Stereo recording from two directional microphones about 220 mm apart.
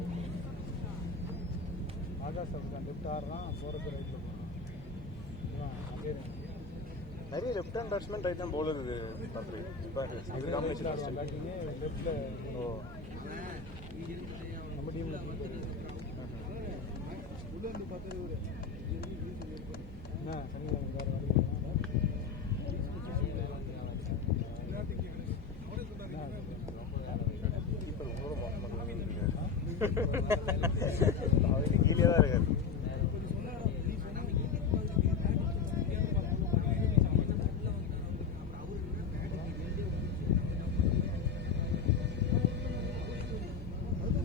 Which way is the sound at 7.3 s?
15° left (ahead or behind).